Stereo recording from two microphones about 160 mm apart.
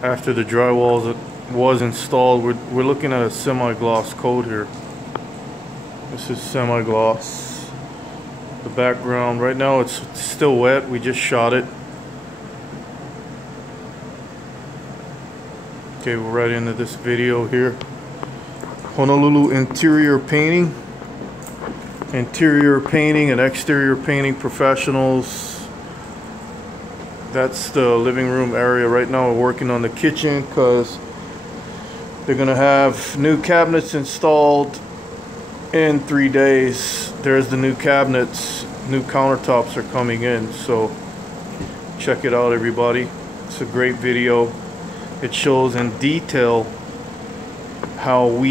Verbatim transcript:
After the drywall was installed, we're, we're looking at a semi-gloss coat here. This is semi-gloss. The background, right now it's still wet, we just shot it. Okay, we're right into this video here. Honolulu interior painting. Interior painting and exterior painting professionals. That's the living room area. Right now we're working on the kitchen because they're gonna have new cabinets installed in three days. There's the new cabinets. New countertops are coming in, so check it out, everybody. It's a great video. It shows in detail how we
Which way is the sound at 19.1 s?
30° right (ahead or behind).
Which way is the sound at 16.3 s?
5° right (ahead or behind).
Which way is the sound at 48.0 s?
5° right (ahead or behind).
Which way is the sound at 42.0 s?
5° right (ahead or behind).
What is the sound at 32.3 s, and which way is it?
Speech, 5° right (ahead or behind).